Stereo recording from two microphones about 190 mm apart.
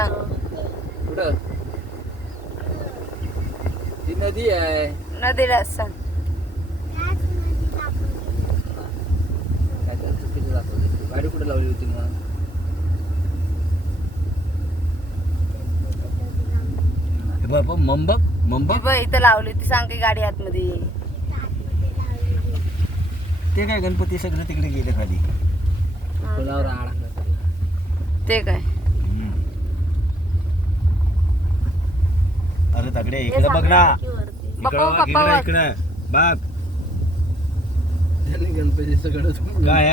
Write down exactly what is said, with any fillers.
कुठं ती नदी आहे. नदीला सांग काय चुकीचं दाखवते. गाडी कुठे लावली होती मग? बाबा मंबक मंबक इथं लावली ती. सांग की गाडी आतमध्ये. ते काय गणपती सगळं तिकडे गेले खाली. ते काय अरे तगडे इकडे बघ ना. इकडे इकडे बघ. गणपती सगळं काय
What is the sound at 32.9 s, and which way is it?
Speech, 45° left (ahead or behind).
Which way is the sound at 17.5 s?
60° left (ahead or behind).